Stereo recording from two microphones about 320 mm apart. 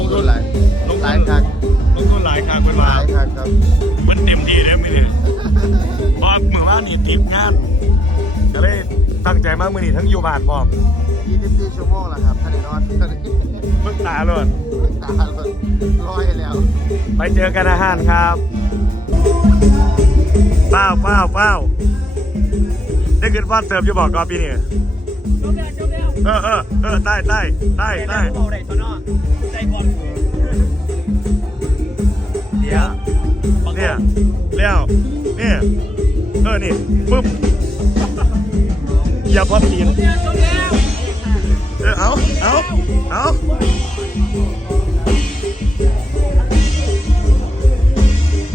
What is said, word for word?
ลงทุนหลายลงหลายครั้งลงทุนหลายครั้งเป็นหลายครั้งครับมันเต็มที่เลยไม่เลยเพราะเหมือนว่านี่ติดงานก็เลยตั้งใจมากมือนี่ทั้งอยู่บ้านพร้อมยี่สิบสี่ชั่วโมงแล้วครับท่านนอนเพิ่งตาเลยเพิ่งตาเลยร้อยแล้วไปเจอกันอาหารครับเป้าเป้าเป้าได้ขึ้นฟาดเติมจะบอกก่อนปีนี้เออเออเออใต้ใต้ใต้ใต้เนี่ยเนี่ยแล้วเนี่ยเออนี่ปุ๊บอย่าพอตีนเออเอาเอาเอา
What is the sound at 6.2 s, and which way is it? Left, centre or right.
Speech, centre.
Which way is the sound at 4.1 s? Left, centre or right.
Left.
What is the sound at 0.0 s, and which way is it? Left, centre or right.
Music, centre.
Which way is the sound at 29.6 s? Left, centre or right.
Left.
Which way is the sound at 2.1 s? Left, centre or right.
Left.